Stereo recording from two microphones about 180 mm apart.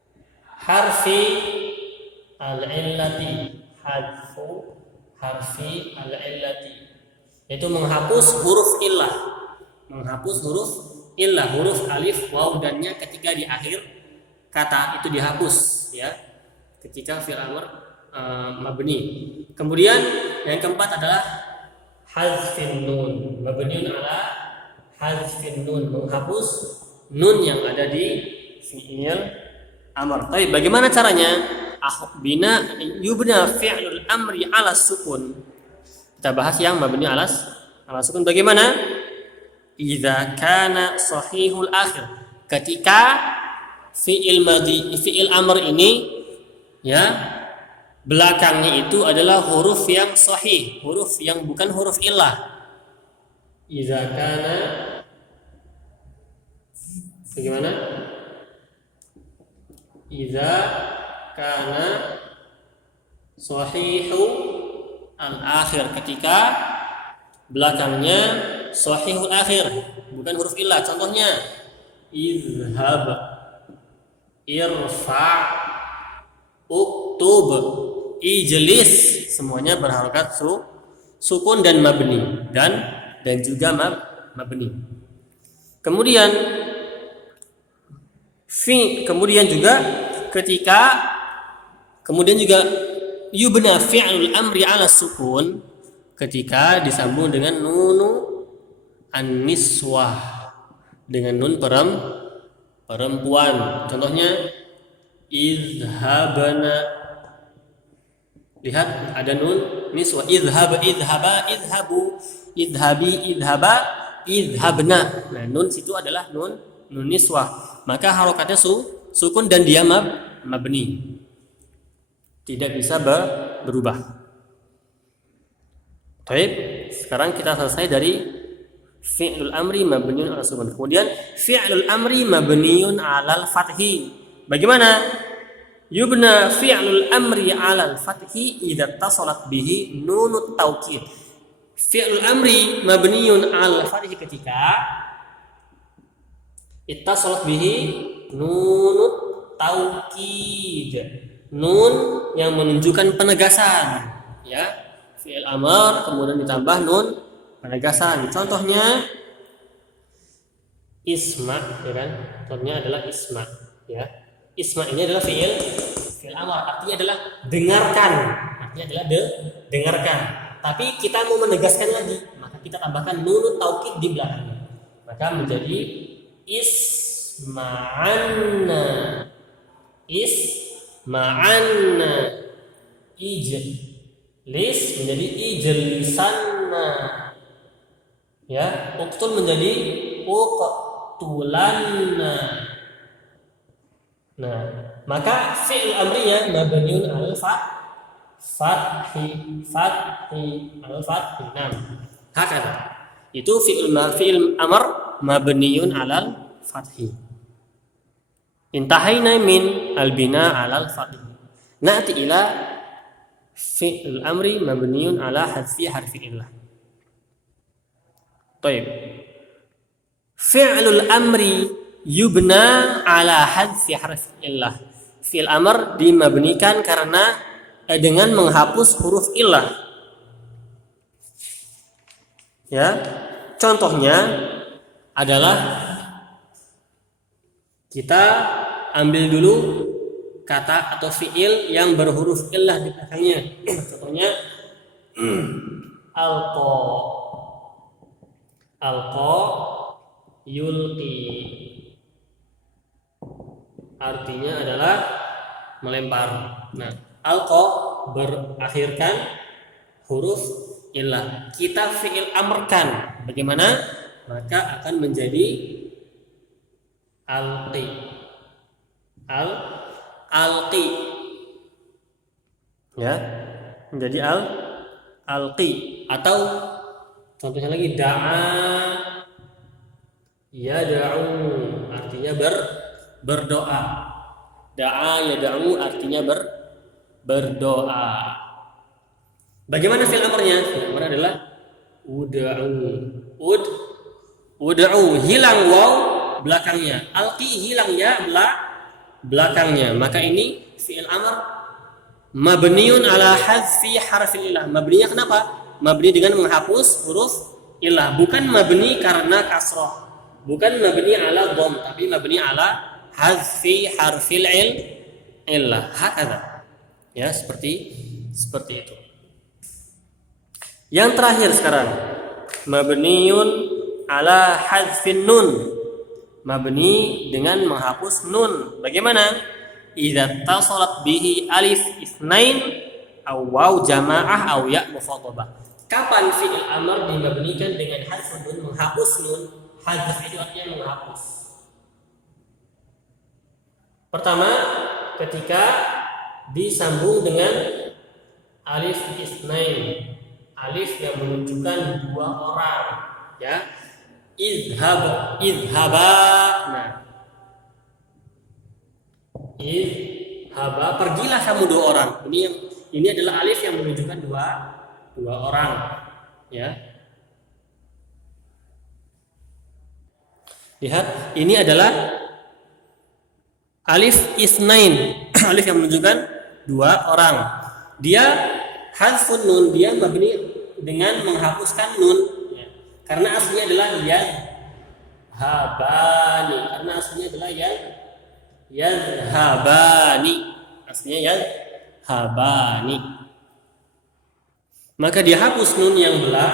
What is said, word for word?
harfi al-illati, hadfu harfi al-illati, itu menghapus huruf illah, menghapus huruf illah, huruf alif, waw, dannya ketika di akhir kata itu dihapus ya, ketika fi'il amr uh, mabni. Kemudian yang keempat adalah hazfin nun, mabniun ala hazfin nun, menghapus nun yang ada di fi'il amr. Baik, bagaimana caranya? Bina yubna fi'lul amri ala sukun. Kita bahas yang mabni ala ala sukun. Bagaimana? Idza kana sahihul akhir. Ketika fi'il madhi, fi'il amr ini ya, belakangnya itu adalah huruf yang sahih, huruf yang bukan huruf illah. Idza kana, bagaimana? Idza kana sahihu al-akhir, ketika belakangnya sahihul akhir, bukan huruf illah. Contohnya izhab, irfa, uktub, ijlis, semuanya berharokat su, sukun dan mabni, dan dan juga mab, mabni. Kemudian fi, kemudian juga ketika kemudian juga yubna fi'lul amri ala sukun, ketika disambung dengan nunu an-niswah, dengan nun perem, perempuan. Contohnya izhabana, lihat ada nun niswah, izhab, izhaba, izhabu, izhabi, izhaba, izhabna. Nah, nun situ adalah nun nun niswah, maka harokatnya su, sukun dan dia mab, mabni, tidak bisa ber, berubah. Baik, sekarang kita selesai dari fi'lul amri mabniun ala sukun. Kemudian fi'lul amri mabniun alal fathi. Bagaimana? Yubna fi'lul amri alal fathi idza tasalat bihi nunut taukid. Fi'lul amri mabniun alal fathi ketika ittasalat bihi nunut taukid, nun yang menunjukkan penegasan ya, fi'il amr kemudian ditambah nun penegasan. Contohnya isma, ya kan? Contohnya adalah isma ya. Isma ini adalah fi'il fi'il amr, artinya adalah dengarkan, artinya adalah de, dengarkan. Tapi kita mau menegaskan lagi, maka kita tambahkan nunut taukid di belakangnya, maka menjadi isma'anna, isma'anna, ijlis menjadi ijlisanna ya, uqtul menjadi uqtulanna. Nah, maka fi'il amrinya mabniun alal fathi, fathi, alal fathi. Nah, hakada. Itu fi'il fi'il amr mabniun alal fathi. Intahaina min al-bina alal fathi. Na'ti ila fi'il amri mabniun ala hadfi harfi illah. Baik. Fi'lul amri yubna ala hadfi harf illah. Fi'il amr dimabnikan karena eh, dengan menghapus huruf illah. Ya, contohnya adalah kita ambil dulu kata atau fi'il yang berhuruf illah di belakangnya. Contohnya alqa, alqa yulqi, artinya adalah melempar. Nah, alqa berakhirkan huruf illah. Kita fi'il amrkan, bagaimana? Maka akan menjadi alqi, al alqi, ya, menjadi al alqi. Atau contohnya lagi da'a yada'u, artinya ber berdoa. Da'a yada'u artinya ber berdoa. Bagaimana fi'il amrnya? Fi'il amr adalah ud'u. Ud ud'u, hilang waw belakangnya. Alqi, hilang ya belak belakangnya. Maka ini fi'il amr mabniun ala hadfi harfil illah. Mabninya kenapa? Mabni dengan menghapus huruf illah, bukan mabni karena kasrah. Bukan mabni ala dhom, tapi mabni ala hadfi harfil il illah. Hakadha. Ya, seperti seperti itu. Yang terakhir sekarang, mabniun ala hadfin nun. Mabni dengan menghapus nun. Bagaimana? Idza tasalat bihi alif itsnain aw waw jamaah aw ya mukhatabah. Kapan fi'il amr dimabnikan dengan hadfun nun, menghapus nun? Hadf itu artinya menghapus. Pertama, ketika disambung dengan alif itsnain, alif yang menunjukkan dua orang, ya. Idhab, idhaba. Nah, idhaba, pergilah kamu dua orang. Ini yang ini adalah alif yang menunjukkan dua dua orang, ya. Lihat, ini adalah alif isnain, alif yang menunjukkan dua orang. Dia hadfun nun, dia mabni dengan menghapuskan nun, ya. Karena aslinya adalah yadhabani. Karena aslinya adalah yad yadhabani. Aslinya yadhabani. Maka dihapus nun yang belah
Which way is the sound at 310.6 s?
55° right (ahead or behind).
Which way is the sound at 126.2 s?
5° right (ahead or behind).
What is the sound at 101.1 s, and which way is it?
A man's voice, 70° left (ahead or behind).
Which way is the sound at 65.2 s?
70° left (ahead or behind).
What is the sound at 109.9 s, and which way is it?
A man's voice, 65° left (ahead or behind).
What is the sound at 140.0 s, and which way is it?
A man's voice, 15° right (ahead or behind).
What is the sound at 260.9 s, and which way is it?
A man's voice, 75° right (ahead or behind).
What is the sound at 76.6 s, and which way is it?
A man's voice, 65° left (ahead or behind).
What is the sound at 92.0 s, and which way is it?
A man's voice, 40° left (ahead or behind).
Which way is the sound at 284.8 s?
35° right (ahead or behind).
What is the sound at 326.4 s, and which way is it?
Mantra, 15° right (ahead or behind).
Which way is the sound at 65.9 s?
30° left (ahead or behind).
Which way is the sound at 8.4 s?
75° right (ahead or behind).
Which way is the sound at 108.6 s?
70° left (ahead or behind).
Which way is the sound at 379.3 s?
70° right (ahead or behind).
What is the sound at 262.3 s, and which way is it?
Speech, 45° right (ahead or behind).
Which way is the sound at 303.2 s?
75° right (ahead or behind).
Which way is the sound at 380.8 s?
70° right (ahead or behind).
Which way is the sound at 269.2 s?
55° right (ahead or behind).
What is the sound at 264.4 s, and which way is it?
A man's voice, 70° right (ahead or behind).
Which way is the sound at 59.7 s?
65° left (ahead or behind).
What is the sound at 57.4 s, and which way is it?
A man's voice, 60° left (ahead or behind).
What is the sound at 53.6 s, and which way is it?
A man's voice, 65° left (ahead or behind).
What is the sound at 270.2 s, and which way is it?
A man's voice, 70° right (ahead or behind).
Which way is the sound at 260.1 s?
60° right (ahead or behind).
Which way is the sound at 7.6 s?
50° right (ahead or behind).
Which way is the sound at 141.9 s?
55° right (ahead or behind).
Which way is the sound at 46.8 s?
70° left (ahead or behind).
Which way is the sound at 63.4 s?
65° left (ahead or behind).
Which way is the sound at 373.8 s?
65° right (ahead or behind).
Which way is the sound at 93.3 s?
35° left (ahead or behind).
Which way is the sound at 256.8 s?
75° right (ahead or behind).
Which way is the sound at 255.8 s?
75° right (ahead or behind).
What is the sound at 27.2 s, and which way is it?
A man's voice, 65° right (ahead or behind).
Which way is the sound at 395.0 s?
50° right (ahead or behind).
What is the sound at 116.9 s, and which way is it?
A man's voice, 10° left (ahead or behind).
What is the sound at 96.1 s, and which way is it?
A man's voice, 70° left (ahead or behind).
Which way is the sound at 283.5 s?
75° right (ahead or behind).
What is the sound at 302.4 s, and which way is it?
A man's voice, 65° right (ahead or behind).